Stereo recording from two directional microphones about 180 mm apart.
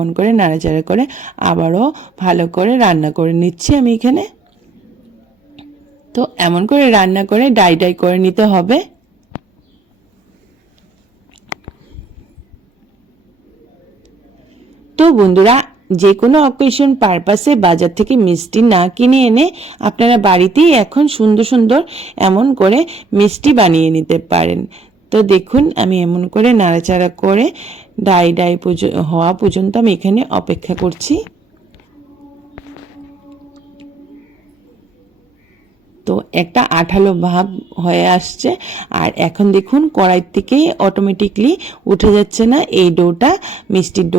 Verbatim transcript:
On করে নাড়াচাড়া করে আবারও ভালো করে রান্না করে নিচ্ছি আমি এখানে। তো এমন করে রান্না করে ডাই ডাই করে নিতে হবে। তো বন্ধুরা, যে কোনো অকেশন পারপাসে বাজার থেকে মিষ্টি না কিনে এনে আপনারা বাড়িতেই এখন সুন্দর সুন্দর এমন করে মিষ্টি বানিয়ে নিতে পারেন। তো দেখুন আমি এমন করে নাড়াচাড়া করে ডাই ডাই হওয়া পর্যন্ত আমি এখানে অপেক্ষা করছি। তো একটা আঠালো ভাব হয়ে আসছে, আর এখন দেখুন কড়াই থেকে অটোমেটিকলি উঠে যাচ্ছে না এই ডোটা, মিষ্টির ডো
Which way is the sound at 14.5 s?
35° right (ahead or behind).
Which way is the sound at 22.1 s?
30° right (ahead or behind).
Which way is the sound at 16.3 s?
35° right (ahead or behind).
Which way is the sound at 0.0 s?
45° right (ahead or behind).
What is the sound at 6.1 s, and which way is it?
A woman's voice, 45° right (ahead or behind).